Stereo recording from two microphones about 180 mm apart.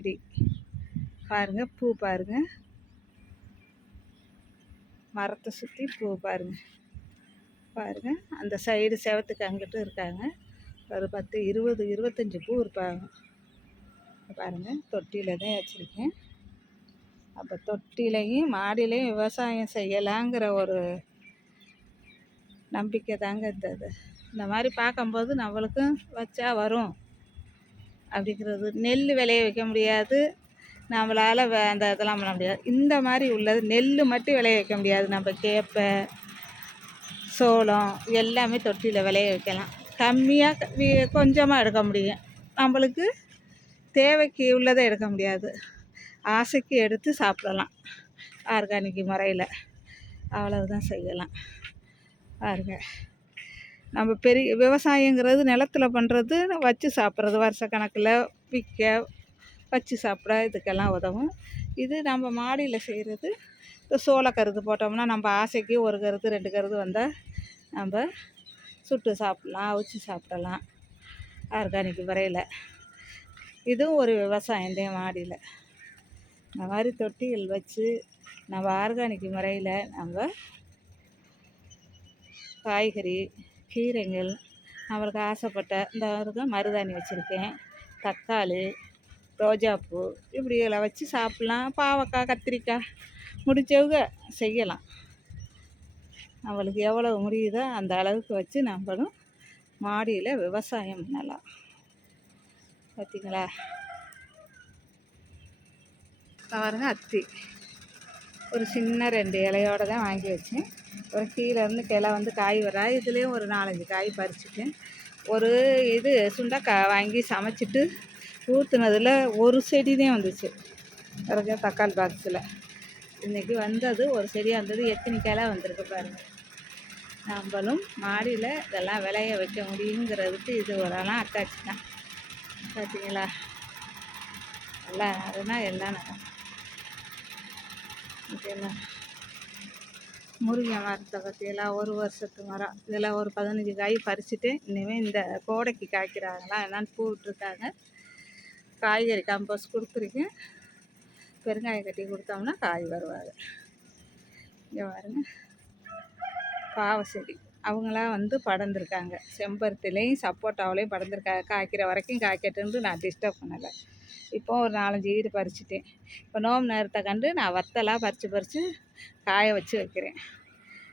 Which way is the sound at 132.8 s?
Centre (ahead or behind).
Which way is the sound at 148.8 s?
Centre (ahead or behind).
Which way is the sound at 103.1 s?
5° right (ahead or behind).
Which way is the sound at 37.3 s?
5° left (ahead or behind).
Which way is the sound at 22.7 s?
5° right (ahead or behind).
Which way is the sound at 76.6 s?
5° right (ahead or behind).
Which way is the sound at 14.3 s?
10° left (ahead or behind).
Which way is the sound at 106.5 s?
Centre (ahead or behind).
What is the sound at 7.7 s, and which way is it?
A woman's voice, 5° left (ahead or behind).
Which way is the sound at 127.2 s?
10° right (ahead or behind).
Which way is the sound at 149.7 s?
5° right (ahead or behind).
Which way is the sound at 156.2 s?
15° right (ahead or behind).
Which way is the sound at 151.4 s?
5° right (ahead or behind).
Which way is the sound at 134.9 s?
5° right (ahead or behind).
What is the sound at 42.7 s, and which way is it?
Speech, 10° left (ahead or behind).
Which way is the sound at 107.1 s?
5° right (ahead or behind).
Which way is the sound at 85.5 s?
5° right (ahead or behind).